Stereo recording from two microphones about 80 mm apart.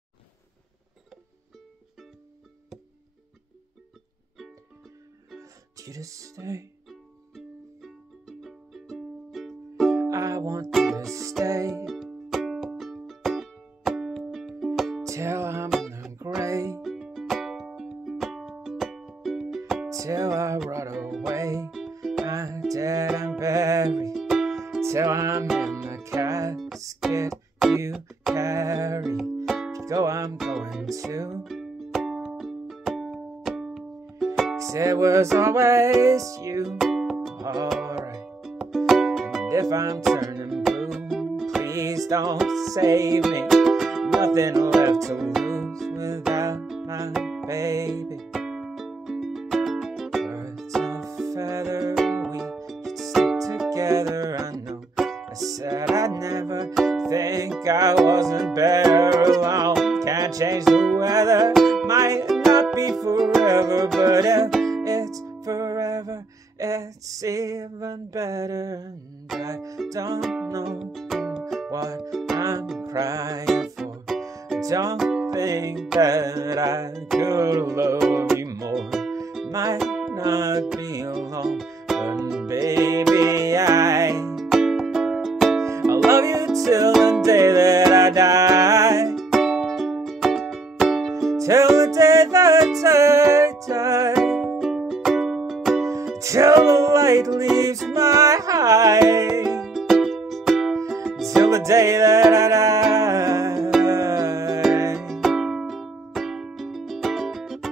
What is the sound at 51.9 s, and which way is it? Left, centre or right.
Music, centre.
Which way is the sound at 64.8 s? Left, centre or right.
Right.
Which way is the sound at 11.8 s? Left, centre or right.
Centre.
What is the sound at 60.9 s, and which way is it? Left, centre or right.
Music, right.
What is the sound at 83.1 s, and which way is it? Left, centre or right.
Music, right.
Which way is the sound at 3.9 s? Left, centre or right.
Centre.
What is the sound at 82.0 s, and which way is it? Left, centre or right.
Music, right.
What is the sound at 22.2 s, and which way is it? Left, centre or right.
Music, right.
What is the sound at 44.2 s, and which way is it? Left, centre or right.
Music, right.